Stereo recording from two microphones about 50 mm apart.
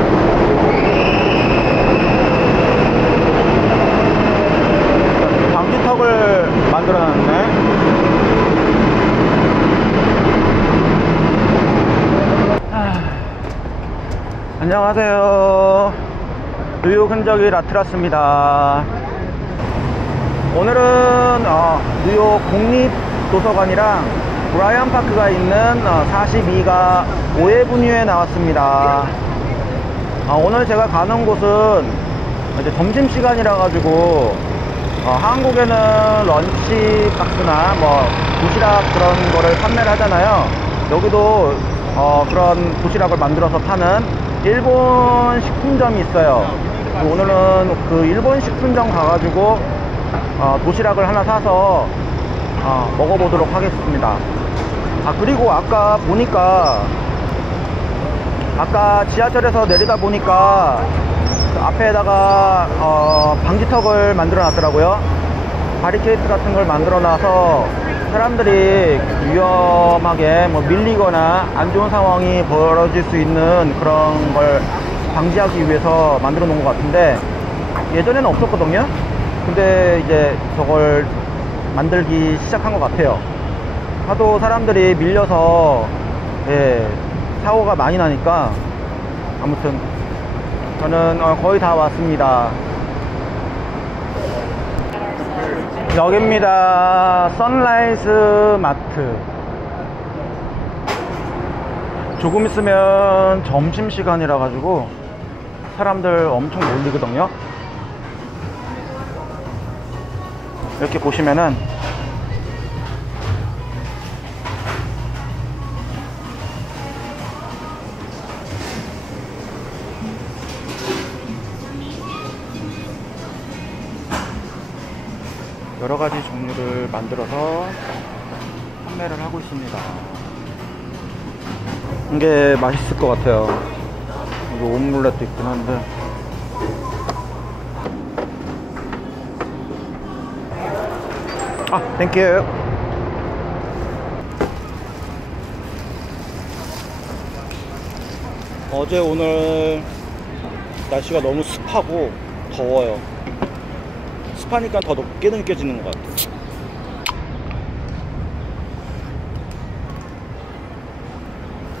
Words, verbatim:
방지턱을 만들어놨네. 안녕하세요. 뉴욕 흔적이 라트라스입니다. 오늘은 어, 뉴욕 국립도서관이랑 브라이언 파크가 있는 어, 사십이가 오에브뉴에 나왔습니다. 어, 오늘 제가 가는 곳은 이제 점심시간이라 가지고 어, 한국에는 런치 박스나 뭐 도시락 그런 거를 판매를 하잖아요. 여기도 어, 그런 도시락을 만들어서 파는 일본 식품점이 있어요. 오늘은 그 일본 식품점 가가지고 어, 도시락을 하나 사서 어, 먹어보도록 하겠습니다. 아 그리고 아까 보니까 아까 지하철에서 내리다 보니까 앞에다가 어, 방지턱을 만들어 놨더라고요. 바리케이트 같은 걸 만들어 놔서 사람들이 위험하게 뭐 밀리거나 안 좋은 상황이 벌어질 수 있는 그런 걸 방지하기 위해서 만들어 놓은 것 같은데, 예전에는 없었거든요. 근데 이제 저걸 만들기 시작한 것 같아요. 하도 사람들이 밀려서 예, 사고가 많이 나니까. 아무튼 저는 어, 거의 다 왔습니다. 여기입니다. 선라이즈 마트. 조금 있으면 점심시간이라 가지고 사람들 엄청 몰리거든요. 이렇게 보시면은 여러가지 종류를 만들어서 판매를 하고 있습니다. 이게 맛있을 것 같아요. 이거 오믈렛도 있긴 한데. 아, 땡큐. 어제 오늘 날씨가 너무 습하고 더워요. 습하니까 더 높게 느껴지는 것 같아요.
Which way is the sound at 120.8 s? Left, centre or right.
Centre.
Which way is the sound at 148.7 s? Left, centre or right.
Centre.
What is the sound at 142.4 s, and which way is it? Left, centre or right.
Vehicle, centre.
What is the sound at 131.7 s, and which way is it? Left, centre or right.
Music, left.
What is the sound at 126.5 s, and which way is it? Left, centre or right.
Speech, centre.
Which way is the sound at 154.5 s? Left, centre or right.
Centre.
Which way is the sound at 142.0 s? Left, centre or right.
Left.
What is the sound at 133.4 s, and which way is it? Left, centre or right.
Speech, centre.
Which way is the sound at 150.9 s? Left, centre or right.
Centre.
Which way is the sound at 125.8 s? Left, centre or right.
Left.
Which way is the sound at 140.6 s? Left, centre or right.
Centre.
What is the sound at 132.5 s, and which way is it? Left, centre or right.
Speech, centre.